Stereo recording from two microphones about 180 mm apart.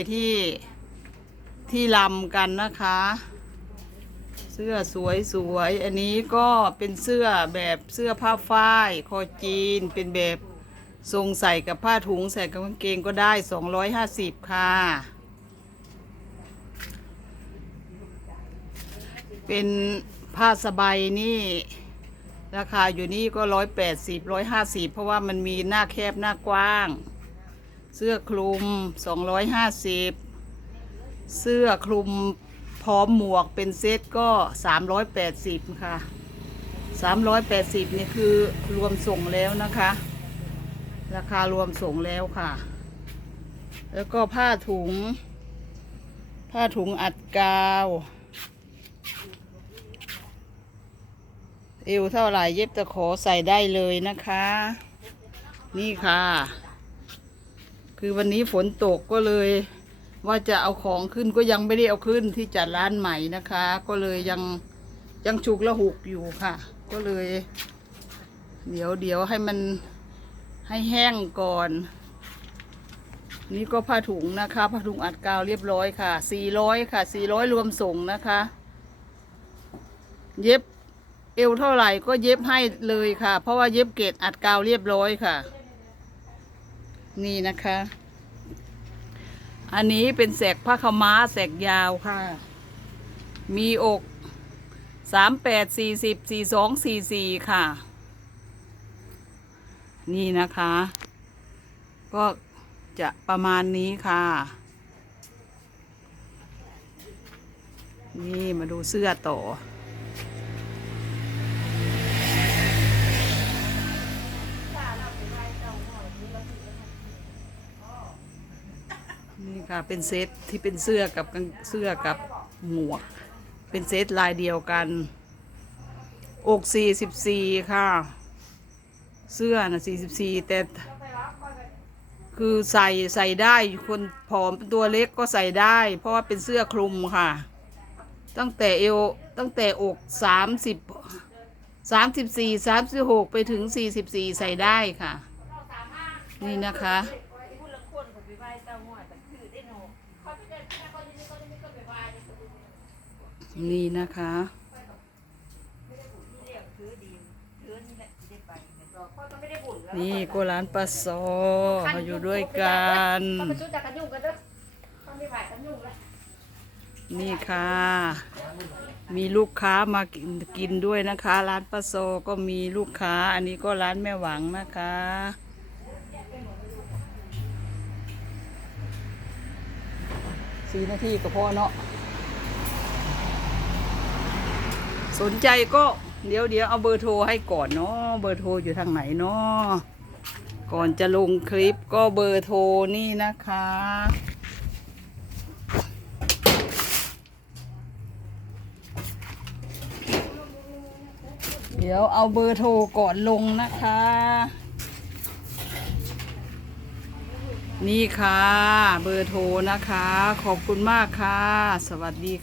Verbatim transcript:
ที่ที่ลำกันนะคะเสื้อสวยๆอันนี้ก็เป็นเสื้อแบบเสื้อผ้าฝ้ายคอจีนเป็นแบบทรงใส่กับผ้าถุงใส่กับกางเกงก็ได้สองร้อยห้าสิบค่ะเป็นผ้าสบายนี่ราคาอยู่นี่ก็ร้อยแปดสิบร้อยห้าสิบเพราะว่ามันมีหน้าแคบหน้ากว้างเสื้อคลุมสองร้อยห้าสิบเสื้อคลุมพร้อมหมวกเป็นเซตก็สามร้อยแปดสิบค่ะสามร้อยแปดสิบนี่คือรวมส่งแล้วนะคะราคารวมส่งแล้วค่ะแล้วก็ผ้าถุงผ้าถุงอัดกาวเอวเท่าไหร่เย็บตะขอใส่ได้เลยนะคะนี่ค่ะคือวันนี้ฝนตกก็เลยว่าจะเอาของขึ้นก็ยังไม่ได้เอาขึ้นที่จัดร้านใหม่นะคะก็เลยยังยังฉุกละหุกอยู่ค่ะก็เลยเดี๋ยวเดี๋ยวให้มันให้แห้งก่อนนี่ก็ผ้าถุงนะคะผ้าถุงอัดกาวเรียบร้อยค่ะสี่ร้อยค่ะสี่ร้อยรวมส่งนะคะเย็บเอวเท่าไหร่ก็เย็บให้เลยค่ะเพราะว่าเย็บเกรดอัดกาวเรียบร้อยค่ะนี่นะคะอันนี้เป็นแสกผ้าขาวม้าแสกยาวค่ะมีอกสามแปดสี่สิบสี่สองสี่สี่ค่ะนี่นะคะก็จะประมาณนี้ค่ะนี่มาดูเสื้อต่อนี่ค่ะเป็นเซตที่เป็นเสื้อกับเสื้อกับหมวกเป็นเซตลายเดียวกันอกสี่สิบสี่ค่ะเสื้อนะสี่สิบสี่แต่คือใส่ใส่ได้คนผอมตัวเล็กก็ใส่ได้เพราะว่าเป็นเสื้อคลุมค่ะตั้งแต่เอวตั้งแต่อกสามสิบสามสิบสี่สามสิบหกไปถึงสี่สิบสี่ใส่ได้ค่ะนี่นะคะนี่นะคะนี่ก็ร้านปลาซอมาอยู่ด้วยกันนี่ค่ะมีลูกค้ามากินด้วยนะคะร้านปลาซอก็มีลูกค้าอันนี้ก็ร้านแม่หวังนะคะสี่นาทีก็พอเนาะสนใจก็เดี๋ยวเดี๋ยวเอาเบอร์โทรให้ก่อนเนาะเบอร์โทรอยู่ทางไหนเนาะก่อนจะลงคลิปก็เบอร์โทรนี่นะคะเดี๋ยวเอาเบอร์โทรก่อนลงนะคะนี่ค่ะเบอร์โทรนะคะขอบคุณมากค่ะสวัสดี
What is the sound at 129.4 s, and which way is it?
A woman's voice, 5° left (ahead or behind).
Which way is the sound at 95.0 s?
5° right (ahead or behind).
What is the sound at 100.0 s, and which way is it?
A woman's voice, 5° right (ahead or behind).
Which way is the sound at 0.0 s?
Centre (ahead or behind).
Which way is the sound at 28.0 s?
Centre (ahead or behind).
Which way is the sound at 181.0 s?
25° right (ahead or behind).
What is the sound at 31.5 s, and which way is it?
Speech, 10° left (ahead or behind).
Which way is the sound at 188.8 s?
15° left (ahead or behind).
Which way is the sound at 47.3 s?
Centre (ahead or behind).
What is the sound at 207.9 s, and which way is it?
Speech, centre (ahead or behind).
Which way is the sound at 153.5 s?
5° left (ahead or behind).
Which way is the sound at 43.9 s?
Centre (ahead or behind).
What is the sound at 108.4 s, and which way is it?
Speech, 5° left (ahead or behind).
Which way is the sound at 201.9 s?
25° left (ahead or behind).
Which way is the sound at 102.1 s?
5° left (ahead or behind).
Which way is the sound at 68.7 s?
5° right (ahead or behind).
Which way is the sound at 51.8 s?
Centre (ahead or behind).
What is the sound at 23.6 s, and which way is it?
A woman's voice, 5° left (ahead or behind).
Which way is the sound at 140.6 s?
5° left (ahead or behind).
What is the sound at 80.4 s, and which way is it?
Speech, 5° right (ahead or behind).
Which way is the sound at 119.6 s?
Centre (ahead or behind).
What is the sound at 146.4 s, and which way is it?
Speech, centre (ahead or behind).